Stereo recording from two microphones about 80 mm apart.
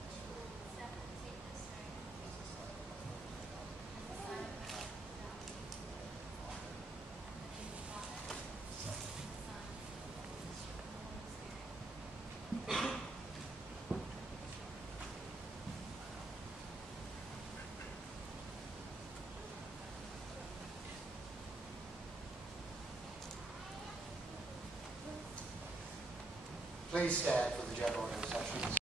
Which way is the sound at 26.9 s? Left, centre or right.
Centre.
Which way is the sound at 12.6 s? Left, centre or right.
Centre.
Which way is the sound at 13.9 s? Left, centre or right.
Centre.